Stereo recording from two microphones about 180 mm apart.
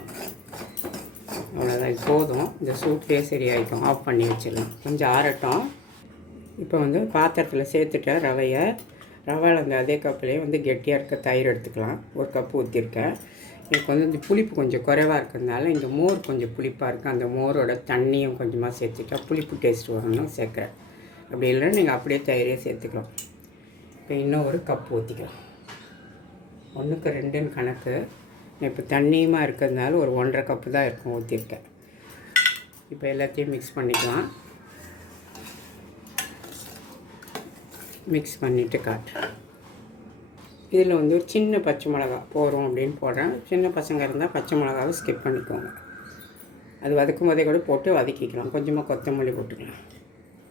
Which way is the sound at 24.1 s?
65° left (ahead or behind).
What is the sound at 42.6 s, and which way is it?
Speech, 60° left (ahead or behind).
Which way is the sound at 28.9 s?
50° left (ahead or behind).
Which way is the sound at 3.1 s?
75° left (ahead or behind).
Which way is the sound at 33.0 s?
75° left (ahead or behind).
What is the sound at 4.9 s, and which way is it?
Speech, 50° left (ahead or behind).